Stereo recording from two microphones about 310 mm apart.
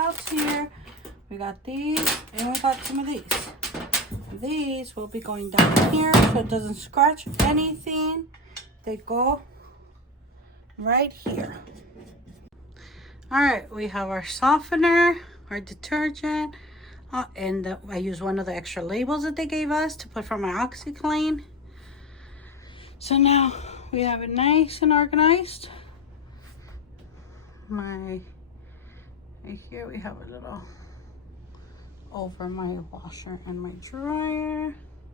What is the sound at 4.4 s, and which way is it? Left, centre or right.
Speech, centre.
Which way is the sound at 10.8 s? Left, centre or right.
Right.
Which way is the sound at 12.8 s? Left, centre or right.
Centre.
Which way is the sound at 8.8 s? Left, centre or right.
Right.